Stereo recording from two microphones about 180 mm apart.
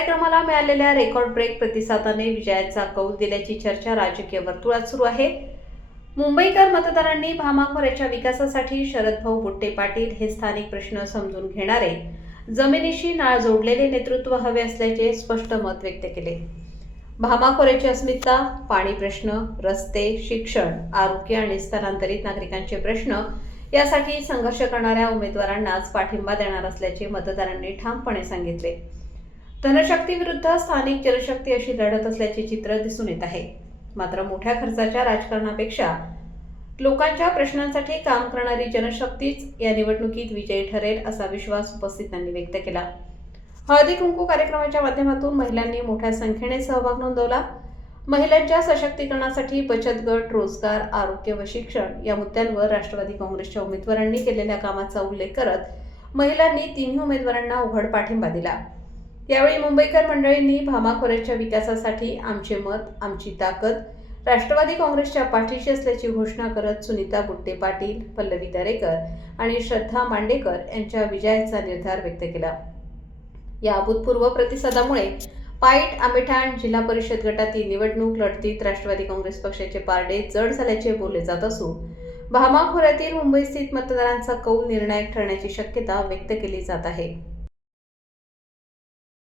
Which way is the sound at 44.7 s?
20° left (ahead or behind).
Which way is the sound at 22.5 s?
5° left (ahead or behind).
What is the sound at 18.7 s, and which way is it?
A woman's voice, centre (ahead or behind).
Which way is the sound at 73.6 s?
20° left (ahead or behind).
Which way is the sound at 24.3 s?
5° left (ahead or behind).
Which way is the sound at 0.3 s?
10° left (ahead or behind).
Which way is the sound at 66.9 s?
20° left (ahead or behind).